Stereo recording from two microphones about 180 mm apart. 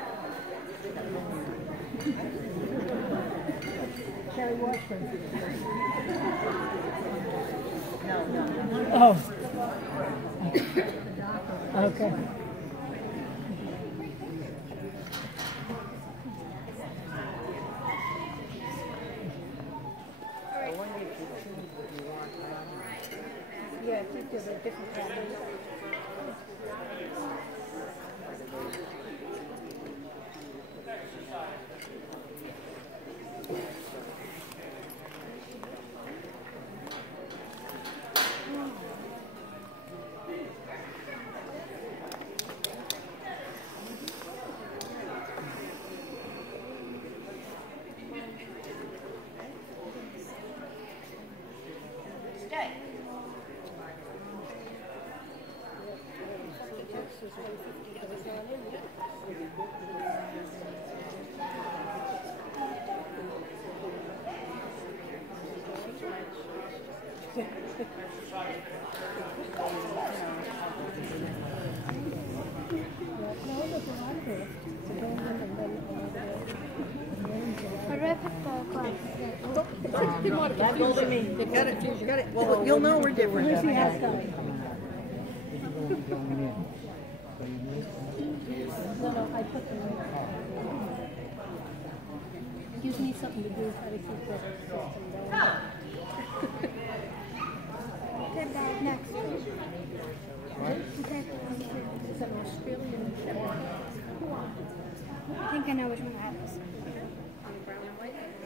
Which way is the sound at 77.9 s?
5° right (ahead or behind).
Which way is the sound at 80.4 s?
40° left (ahead or behind).